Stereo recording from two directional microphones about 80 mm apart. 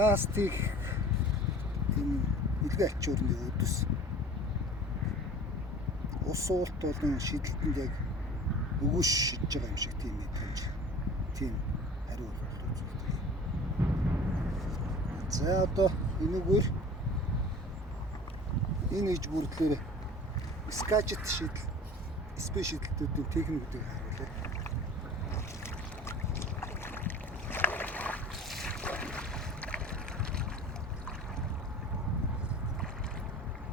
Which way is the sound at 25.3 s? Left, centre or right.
Left.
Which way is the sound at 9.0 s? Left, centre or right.
Right.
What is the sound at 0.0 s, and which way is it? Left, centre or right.
Speech, right.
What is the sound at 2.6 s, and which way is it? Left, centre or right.
Speech, right.